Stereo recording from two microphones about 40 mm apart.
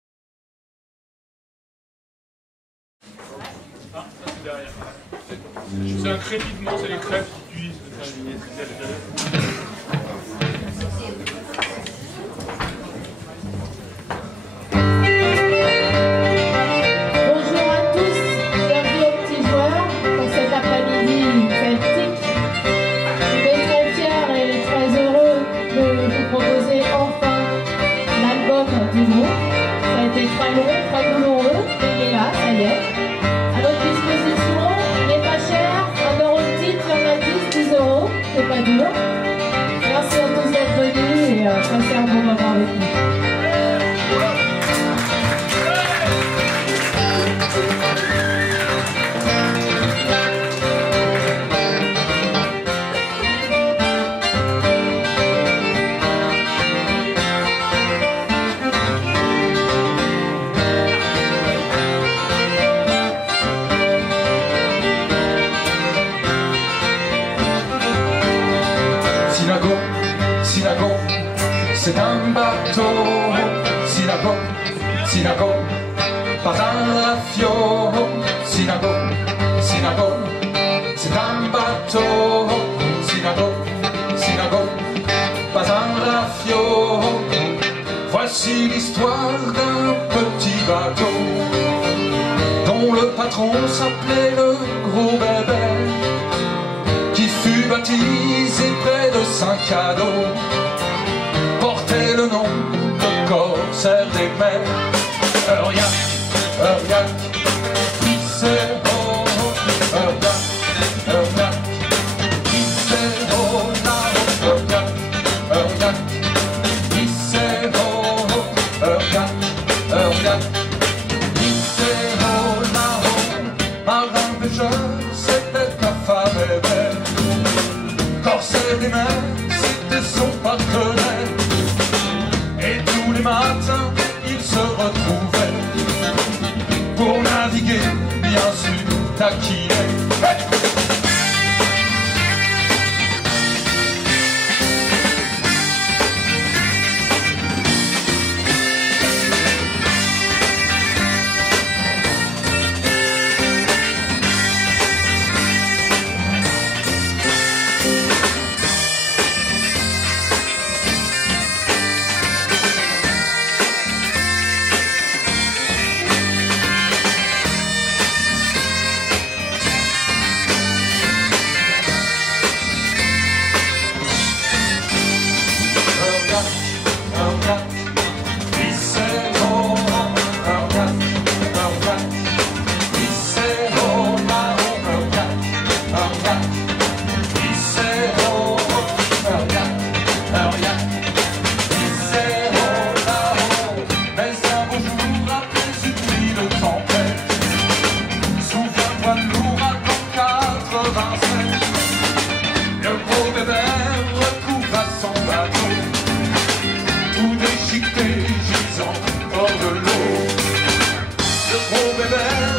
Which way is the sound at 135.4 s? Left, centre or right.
Centre.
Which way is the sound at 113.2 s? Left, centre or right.
Centre.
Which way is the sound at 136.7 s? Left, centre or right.
Centre.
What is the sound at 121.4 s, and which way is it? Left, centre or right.
Music, centre.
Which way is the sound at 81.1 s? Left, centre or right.
Centre.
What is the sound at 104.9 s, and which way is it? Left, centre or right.
Music, centre.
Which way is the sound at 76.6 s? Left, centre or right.
Centre.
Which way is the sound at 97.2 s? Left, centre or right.
Centre.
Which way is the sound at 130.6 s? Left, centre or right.
Centre.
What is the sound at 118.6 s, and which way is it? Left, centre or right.
Music, centre.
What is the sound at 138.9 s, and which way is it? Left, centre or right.
Music, centre.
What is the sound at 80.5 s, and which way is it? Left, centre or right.
Music, centre.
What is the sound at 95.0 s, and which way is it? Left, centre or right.
Music, centre.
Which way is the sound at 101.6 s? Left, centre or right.
Centre.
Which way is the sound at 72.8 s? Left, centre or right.
Centre.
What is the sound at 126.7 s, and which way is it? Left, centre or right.
Music, centre.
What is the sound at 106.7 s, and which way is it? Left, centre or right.
Music, centre.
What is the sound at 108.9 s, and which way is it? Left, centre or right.
Music, centre.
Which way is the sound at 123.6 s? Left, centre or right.
Centre.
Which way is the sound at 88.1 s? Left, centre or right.
Centre.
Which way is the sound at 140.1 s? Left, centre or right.
Centre.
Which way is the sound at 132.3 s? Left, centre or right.
Centre.